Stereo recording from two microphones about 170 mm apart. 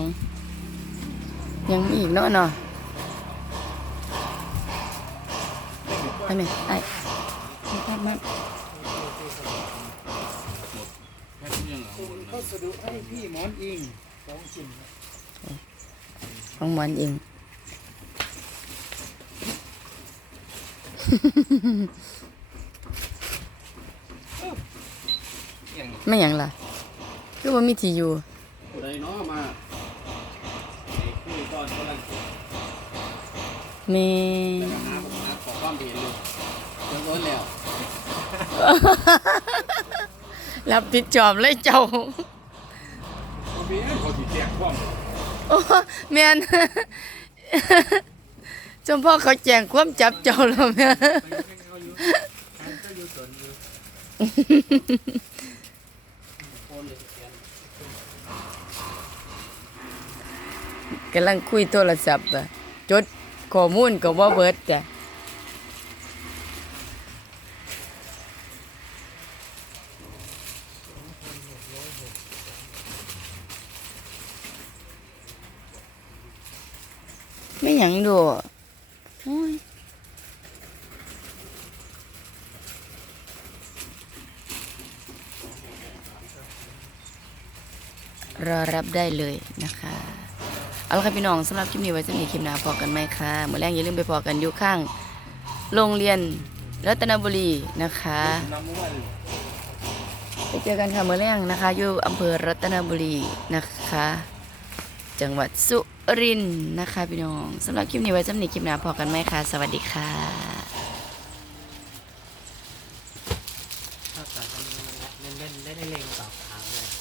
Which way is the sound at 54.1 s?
15° right (ahead or behind).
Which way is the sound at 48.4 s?
Centre (ahead or behind).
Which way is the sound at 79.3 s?
5° left (ahead or behind).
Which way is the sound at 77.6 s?
45° left (ahead or behind).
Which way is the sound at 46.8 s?
5° left (ahead or behind).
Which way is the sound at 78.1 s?
20° left (ahead or behind).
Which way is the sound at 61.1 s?
10° left (ahead or behind).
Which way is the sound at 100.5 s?
25° left (ahead or behind).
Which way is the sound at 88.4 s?
5° left (ahead or behind).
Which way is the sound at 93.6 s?
Centre (ahead or behind).